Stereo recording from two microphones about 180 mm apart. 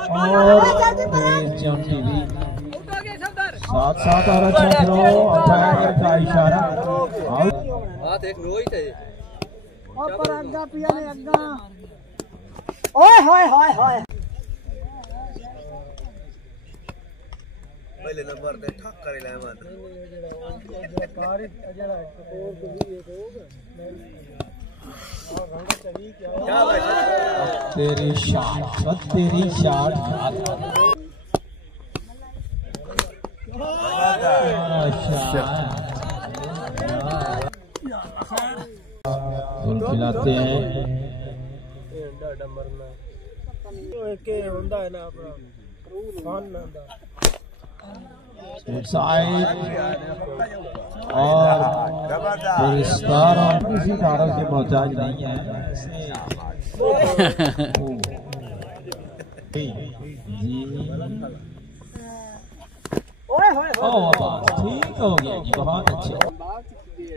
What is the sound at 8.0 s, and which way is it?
Speech, 70° left (ahead or behind).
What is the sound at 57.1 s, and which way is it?
Speech, 5° right (ahead or behind).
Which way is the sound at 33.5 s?
45° left (ahead or behind).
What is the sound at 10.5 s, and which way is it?
Speech, 25° right (ahead or behind).